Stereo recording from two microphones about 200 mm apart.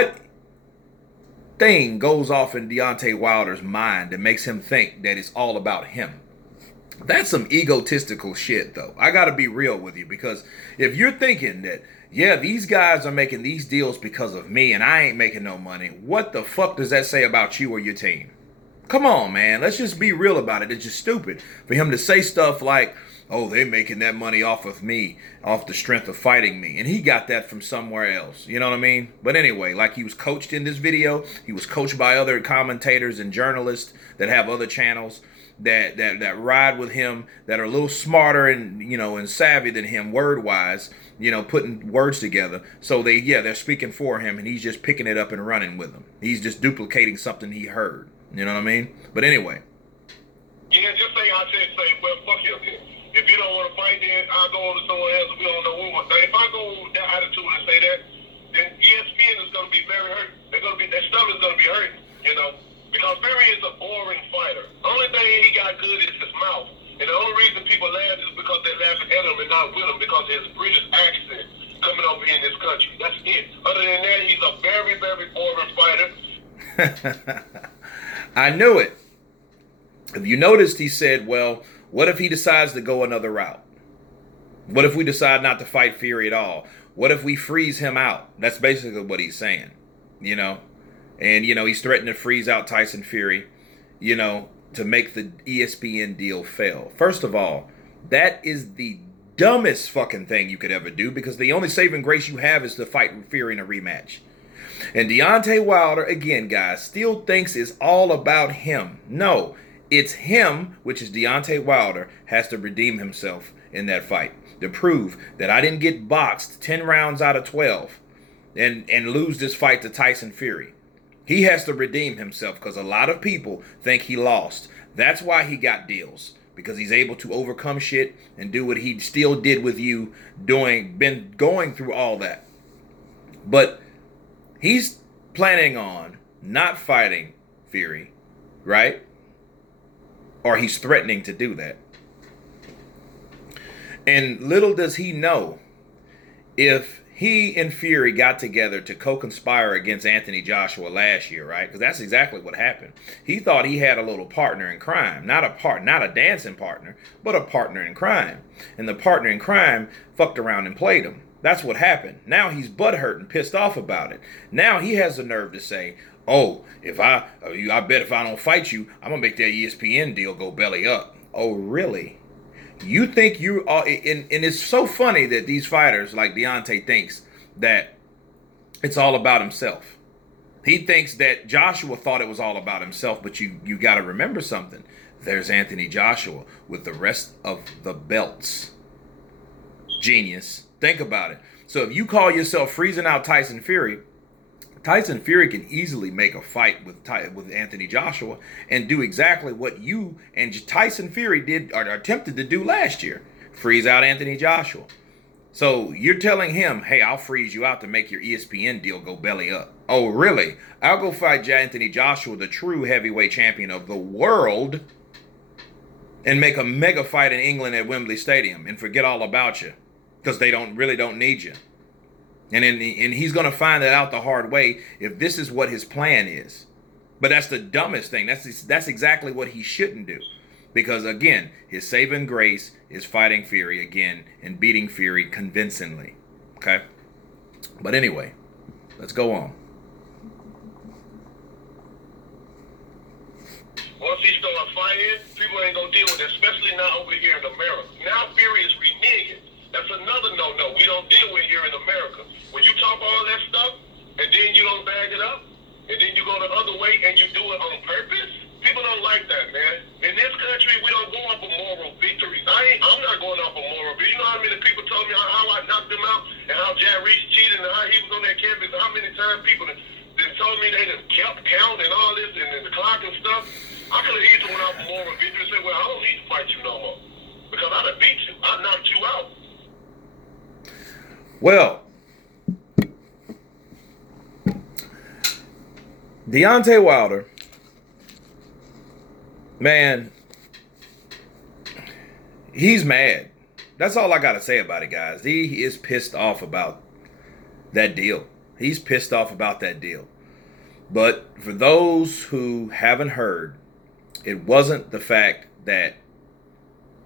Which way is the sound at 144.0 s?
5° right (ahead or behind).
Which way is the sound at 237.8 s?
5° right (ahead or behind).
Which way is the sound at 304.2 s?
5° right (ahead or behind).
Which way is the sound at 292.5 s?
5° right (ahead or behind).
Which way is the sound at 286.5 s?
80° left.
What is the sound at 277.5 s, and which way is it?
Speech, 20° left (ahead or behind).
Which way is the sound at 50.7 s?
20° left (ahead or behind).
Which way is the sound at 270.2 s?
20° left (ahead or behind).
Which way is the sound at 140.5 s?
5° right (ahead or behind).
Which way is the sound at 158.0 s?
5° right (ahead or behind).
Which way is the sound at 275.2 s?
20° left (ahead or behind).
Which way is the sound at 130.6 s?
5° right (ahead or behind).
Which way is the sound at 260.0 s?
20° left (ahead or behind).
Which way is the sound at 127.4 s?
5° right (ahead or behind).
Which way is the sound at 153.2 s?
5° right (ahead or behind).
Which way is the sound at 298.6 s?
5° right (ahead or behind).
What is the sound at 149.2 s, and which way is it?
A man's voice, 5° right (ahead or behind).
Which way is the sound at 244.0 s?
20° left (ahead or behind).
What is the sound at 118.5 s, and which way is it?
Speech, 5° right (ahead or behind).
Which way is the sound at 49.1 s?
5° right (ahead or behind).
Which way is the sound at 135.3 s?
5° right (ahead or behind).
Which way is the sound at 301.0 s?
5° right (ahead or behind).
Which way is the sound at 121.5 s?
5° right (ahead or behind).